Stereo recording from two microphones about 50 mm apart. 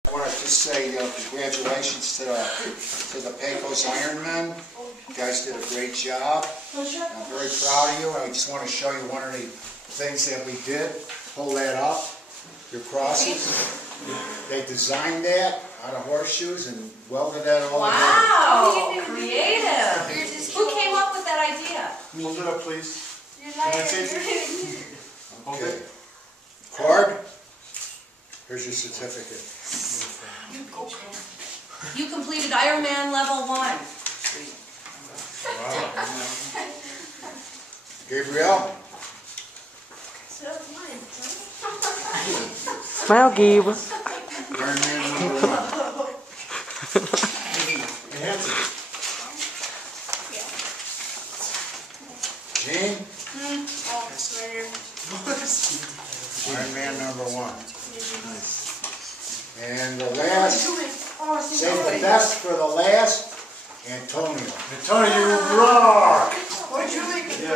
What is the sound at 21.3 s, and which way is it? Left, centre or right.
A woman's voice, centre.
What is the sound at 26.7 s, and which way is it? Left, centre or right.
Speech, centre.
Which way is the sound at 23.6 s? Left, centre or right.
Centre.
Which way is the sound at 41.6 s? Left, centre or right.
Left.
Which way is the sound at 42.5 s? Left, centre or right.
Left.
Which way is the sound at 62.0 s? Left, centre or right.
Left.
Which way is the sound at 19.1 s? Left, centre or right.
Left.